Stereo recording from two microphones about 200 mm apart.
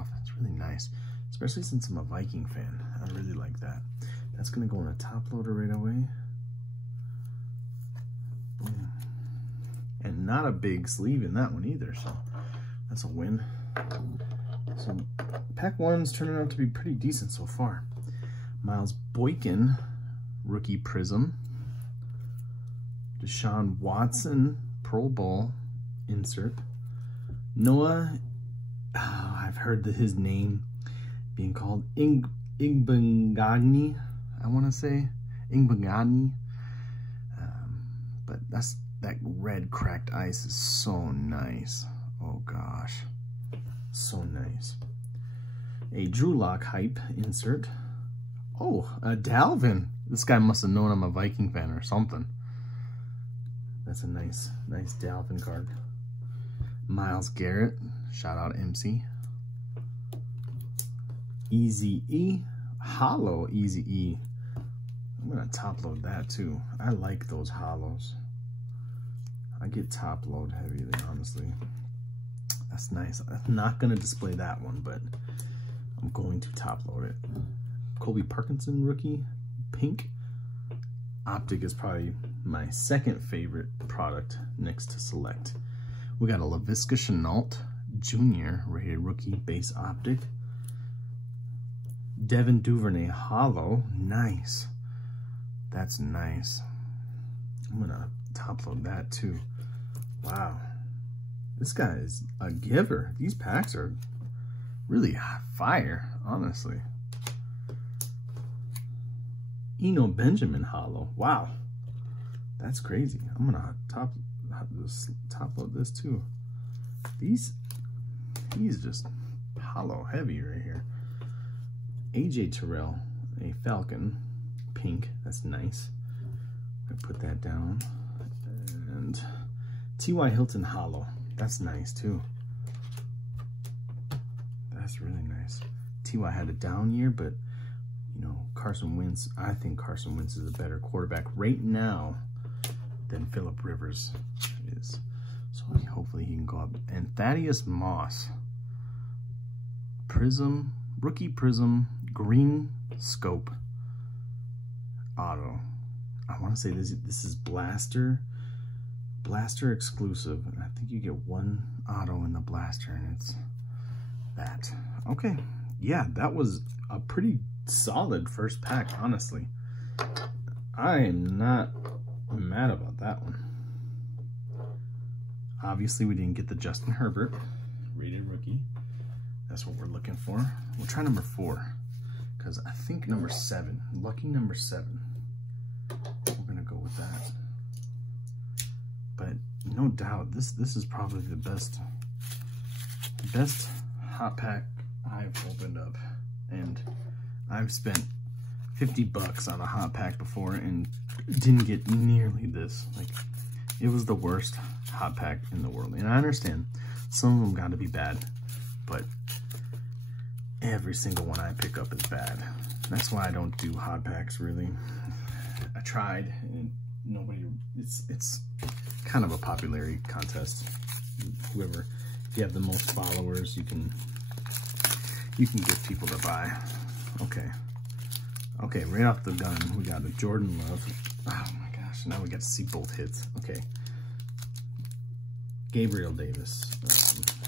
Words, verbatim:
That's really nice, especially since I'm a Viking fan. I really like that. That's gonna go on a top loader right away. Boom. And not a big sleeve in that one either, so that's a win. So pack one's turning out to be pretty decent so far. Miles Boykin, rookie prism. Deshaun Watson, Pro Bowl insert. Noah, oh, I've heard that his name being called Ing Igbengani, I want to say Igbengani, um, but that's that red cracked ice is so nice. Oh gosh, so nice. A Drew Lock hype insert. Oh, a Dalvin. This guy must have known I'm a Viking fan or something. That's a nice, nice Dalvin card. Myles Garrett, shout out M C. Eazy-E, hollow Eazy-E. I'm gonna top load that too. I like those hollows. I get top load heavy there, honestly. That's nice. I'm not gonna display that one, but I'm going to top load it. Colby Parkinson rookie, pink. Optic is probably my second favorite product next to Select. We got a Laviska Shenault Junior rated rookie base optic. Devin Duvernay hollow, nice. That's nice. I'm gonna top load that too. Wow, this guy is a giver. These packs are really fire, honestly. Eno Benjamin hollow. Wow, that's crazy. I'm gonna top this, top load this too. These, he's just hollow heavy right here. A J Terrell, a Falcon, pink. That's nice. I'm gonna put that down. And T Y Hilton hollow. That's nice too. That's really nice. T Y had a down year, but you know, Carson Wentz, I think Carson Wentz is a better quarterback right now than Phillip Rivers is. So hopefully he can go up. And Thaddeus Moss, Prism, rookie Prism, green scope, auto. I want to say this, this is Blaster, Blaster exclusive. And I think you get one auto in the Blaster, and it's that. Okay, yeah, that was a pretty solid first pack, honestly. I am not mad about that one. Obviously, we didn't get the Justin Herbert rated rookie. That's what we're looking for. We'll try number four, because I think number seven, lucky number seven, we're gonna go with that. But no doubt, this this is probably the best, best hot pack I've opened up, and I've spent fifty bucks on a hot pack before and didn't get nearly this. Like, it was the worst hot pack in the world. And I understand some of them got to be bad, but every single one I pick up is bad. That's why I don't do hot packs, really. I tried, and nobody, it's it's kind of a popularity contest. Whoever, if you have the most followers, you can you can get people to buy. Okay. Okay, right off the gun, we got a Jordan Love. Oh my gosh, now we got to see both hits. Okay. Gabriel Davis. Um,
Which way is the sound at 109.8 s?
30° left (ahead or behind).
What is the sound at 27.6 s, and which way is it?
A man's voice, 25° left (ahead or behind).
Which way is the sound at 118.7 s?
15° left (ahead or behind).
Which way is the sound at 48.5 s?
20° left (ahead or behind).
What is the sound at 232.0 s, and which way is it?
Speech, centre (ahead or behind).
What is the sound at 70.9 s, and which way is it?
Speech, 30° left (ahead or behind).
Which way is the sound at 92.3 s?
25° left (ahead or behind).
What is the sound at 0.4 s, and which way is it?
Music, 15° left (ahead or behind).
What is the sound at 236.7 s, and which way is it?
Typing, 15° left (ahead or behind).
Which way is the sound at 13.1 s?
15° left (ahead or behind).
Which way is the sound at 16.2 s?
15° left (ahead or behind).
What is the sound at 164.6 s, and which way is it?
Speech, 15° left (ahead or behind).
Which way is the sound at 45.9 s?
20° left (ahead or behind).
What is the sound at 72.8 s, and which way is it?
Speech, 15° left (ahead or behind).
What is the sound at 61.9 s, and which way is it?
Speech, 25° left (ahead or behind).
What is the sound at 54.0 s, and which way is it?
Speech, 15° left (ahead or behind).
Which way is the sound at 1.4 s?
15° left (ahead or behind).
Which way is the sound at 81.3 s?
15° left (ahead or behind).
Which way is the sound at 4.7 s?
25° left (ahead or behind).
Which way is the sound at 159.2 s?
15° left (ahead or behind).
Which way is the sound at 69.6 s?
15° left (ahead or behind).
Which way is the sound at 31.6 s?
30° left (ahead or behind).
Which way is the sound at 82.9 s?
10° left (ahead or behind).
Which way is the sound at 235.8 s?
15° left (ahead or behind).